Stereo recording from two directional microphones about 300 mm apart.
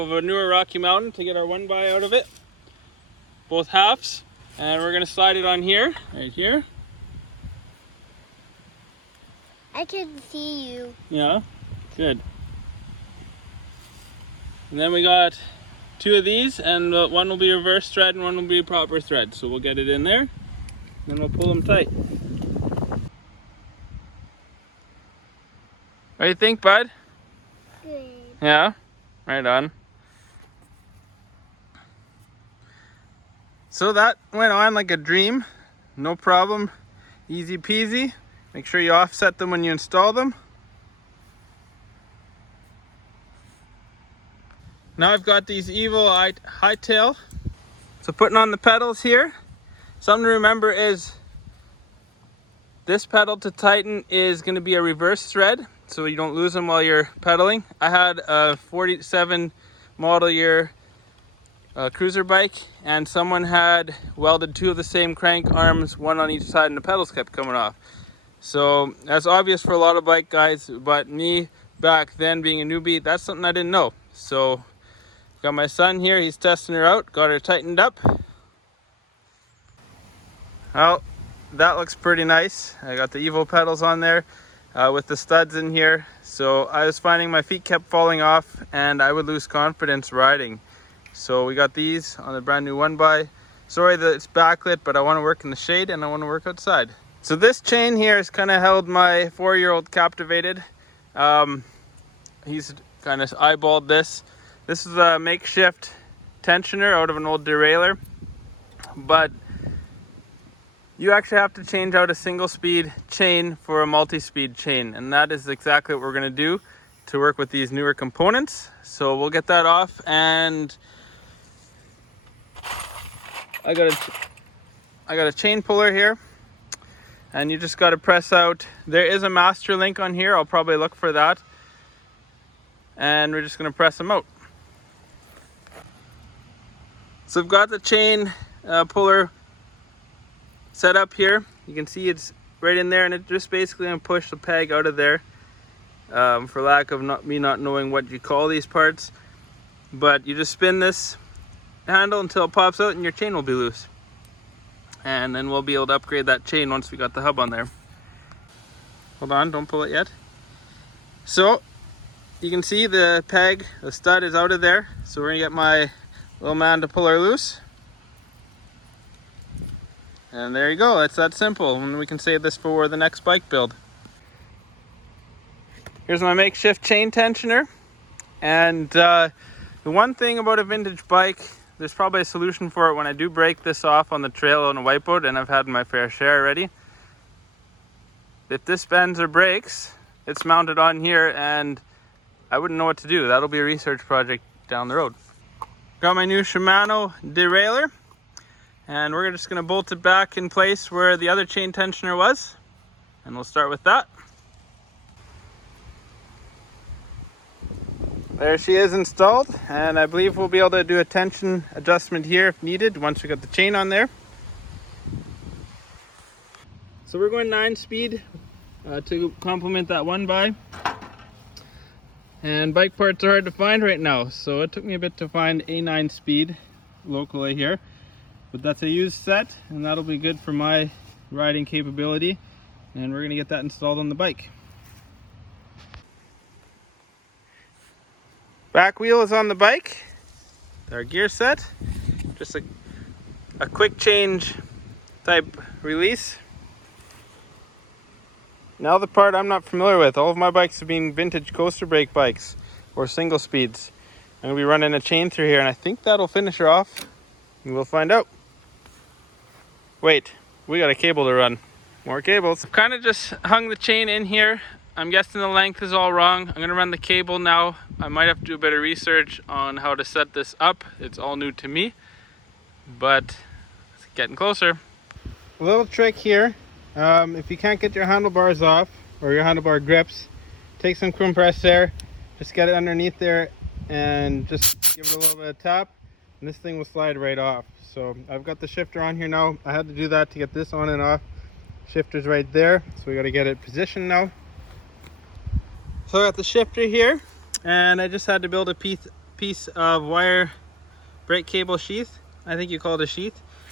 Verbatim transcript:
of a newer Rocky Mountain to get our one by out of it, both halves, and we're gonna slide it on here, right here. I can see you. Yeah, good. And then we got two of these, and one will be reverse thread and one will be a proper thread. So we'll get it in there, and then we'll pull them tight. What do you think, bud? Good. Yeah, right on. So that went on like a dream, no problem, easy peasy. Make sure you offset them when you install them. Now I've got these Evil Hightail. So putting on the pedals here, something to remember is this pedal to tighten is going to be a reverse thread, so you don't lose them while you're pedaling. I had a forty-seven model year uh, cruiser bike, and someone had welded two of the same crank arms, one on each side, and the pedals kept coming off. So that's obvious for a lot of bike guys, but me back then being a newbie, that's something I didn't know. So got my son here, he's testing her out, got her tightened up. Well, that looks pretty nice. I got the Evil pedals on there uh, with the studs in here. So I was finding my feet kept falling off and I would lose confidence riding. So we got these on the brand new one by. Sorry that it's backlit, but I want to work in the shade and I want to work outside. So this chain here has kind of held my four-year-old captivated. Um, he's kind of eyeballed this. This is a makeshift tensioner out of an old derailleur, but you actually have to change out a single speed chain for a multi-speed chain, and that is exactly what we're going to do to work with these newer components. So we'll get that off, and I got a I got a chain puller here, and you just got to press out. There is a master link on here, I'll probably look for that, and we're just going to press them out. So I've got the chain uh, puller set up here. You can see it's right in there, and it's just basically going to push the peg out of there, um, for lack of not, me not knowing what you call these parts. But you just spin this handle until it pops out and your chain will be loose. And then we'll be able to upgrade that chain once we got the hub on there. Hold on, don't pull it yet. So you can see the peg, the stud is out of there. So we're going to get my little man to pull her loose. And there you go, it's that simple. And we can save this for the next bike build. Here's my makeshift chain tensioner. And uh, the one thing about a vintage bike, there's probably a solution for it when I do break this off on the trail on a whiteboard, and I've had my fair share already. If this bends or breaks, it's mounted on here and I wouldn't know what to do. That'll be a research project down the road. Got my new Shimano derailleur, and we're just gonna bolt it back in place where the other chain tensioner was. And we'll start with that. There she is installed, and I believe we'll be able to do a tension adjustment here if needed once we got the chain on there. So we're going nine speed uh, to complement that one by. And bike parts are hard to find right now, so it took me a bit to find a nine speed locally here. But that's a used set, and that'll be good for my riding capability. And we're going to get that installed on the bike. Back wheel is on the bike. Our gear set. Just a, a quick change type release. Now the part I'm not familiar with. All of my bikes have been vintage coaster brake bikes or single speeds. I'm going to be running a chain through here, and I think that'll finish her off. And we'll find out. Wait, we got a cable to run. More cables. I've kind of just hung the chain in here. I'm guessing the length is all wrong. I'm going to run the cable now. I might have to do a bit of research on how to set this up. It's all new to me, but it's getting closer. A little trick here. Um, if you can't get your handlebars off, or your handlebar grips, take some compressed air, just get it underneath there and just give it a little bit of tap, and this thing will slide right off. So I've got the shifter on here now. I had to do that to get this on and off. Shifter's right there, so we got to get it positioned now. So I got the shifter here, and I just had to build a piece, piece of wire brake cable sheath. I think you call it a sheath.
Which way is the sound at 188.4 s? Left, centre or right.
Centre.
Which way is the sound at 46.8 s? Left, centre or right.
Centre.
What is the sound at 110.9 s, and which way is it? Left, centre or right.
Speech, centre.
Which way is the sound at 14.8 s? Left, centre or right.
Centre.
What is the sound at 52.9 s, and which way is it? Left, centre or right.
Speech, centre.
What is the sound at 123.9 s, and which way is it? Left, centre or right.
Speech, centre.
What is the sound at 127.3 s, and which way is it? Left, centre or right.
Speech, centre.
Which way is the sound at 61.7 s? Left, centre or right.
Centre.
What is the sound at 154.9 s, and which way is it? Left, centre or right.
Speech, centre.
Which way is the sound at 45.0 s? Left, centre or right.
Centre.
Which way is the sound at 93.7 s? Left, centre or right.
Centre.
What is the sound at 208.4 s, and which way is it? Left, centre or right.
Speech, centre.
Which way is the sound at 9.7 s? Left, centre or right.
Centre.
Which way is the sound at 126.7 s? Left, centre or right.
Centre.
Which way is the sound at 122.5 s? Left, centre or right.
Centre.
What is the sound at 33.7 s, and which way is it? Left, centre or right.
Speech, centre.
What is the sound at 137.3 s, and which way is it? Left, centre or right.
Speech, centre.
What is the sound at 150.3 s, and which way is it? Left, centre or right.
Speech, centre.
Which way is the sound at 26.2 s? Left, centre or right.
Centre.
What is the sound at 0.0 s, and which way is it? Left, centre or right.
Speech, centre.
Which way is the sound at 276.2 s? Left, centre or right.
Centre.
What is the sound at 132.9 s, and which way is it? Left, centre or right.
Speech, centre.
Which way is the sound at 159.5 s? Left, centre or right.
Centre.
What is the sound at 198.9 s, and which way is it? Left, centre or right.
Speech, centre.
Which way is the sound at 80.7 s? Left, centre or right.
Centre.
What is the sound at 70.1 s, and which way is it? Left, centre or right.
Speech, centre.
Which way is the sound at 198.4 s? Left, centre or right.
Centre.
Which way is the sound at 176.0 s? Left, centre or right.
Centre.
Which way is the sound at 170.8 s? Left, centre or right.
Centre.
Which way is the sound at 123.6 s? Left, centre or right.
Left.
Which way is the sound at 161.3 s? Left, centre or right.
Centre.